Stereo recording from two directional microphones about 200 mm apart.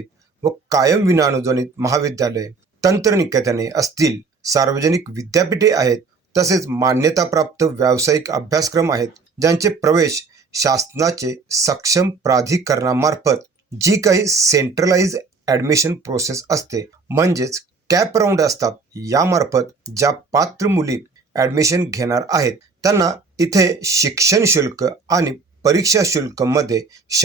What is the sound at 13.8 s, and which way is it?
Speech, 15° right (ahead or behind).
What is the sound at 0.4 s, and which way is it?
Speech, 15° right (ahead or behind).